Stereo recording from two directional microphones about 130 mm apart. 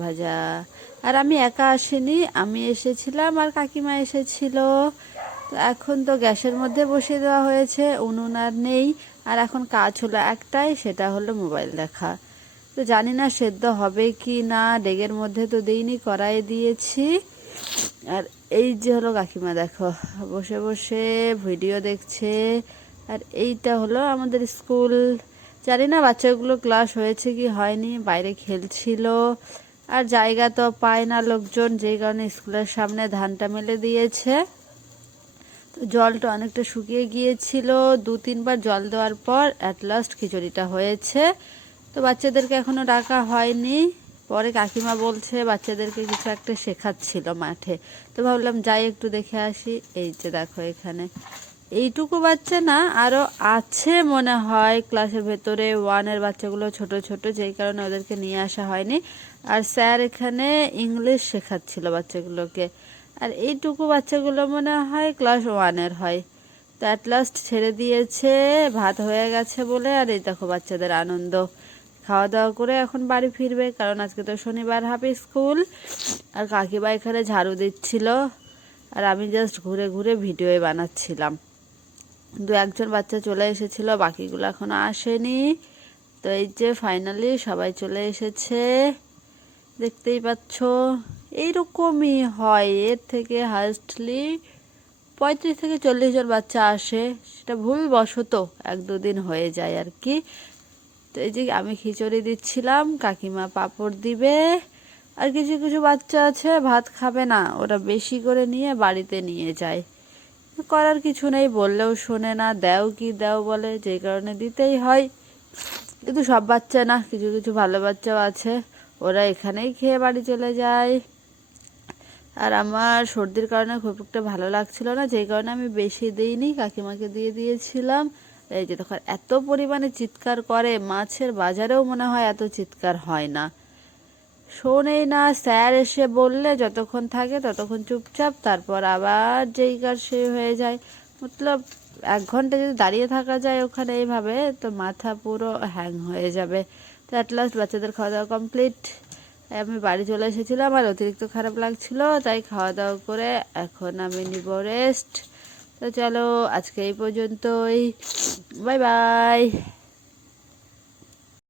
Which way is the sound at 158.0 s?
Centre (ahead or behind).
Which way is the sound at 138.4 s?
20° right (ahead or behind).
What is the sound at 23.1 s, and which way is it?
A woman's voice, 20° right (ahead or behind).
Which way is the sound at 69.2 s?
20° right (ahead or behind).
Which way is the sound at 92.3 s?
20° right (ahead or behind).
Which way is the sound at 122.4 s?
15° right (ahead or behind).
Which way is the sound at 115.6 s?
25° right (ahead or behind).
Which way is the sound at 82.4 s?
20° right (ahead or behind).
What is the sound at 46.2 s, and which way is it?
A woman's voice, 20° right (ahead or behind).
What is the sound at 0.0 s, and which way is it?
Speech, 25° right (ahead or behind).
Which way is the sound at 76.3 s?
15° right (ahead or behind).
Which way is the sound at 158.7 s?
15° right (ahead or behind).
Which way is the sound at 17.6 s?
5° right (ahead or behind).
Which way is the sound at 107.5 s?
45° right (ahead or behind).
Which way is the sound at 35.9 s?
20° right (ahead or behind).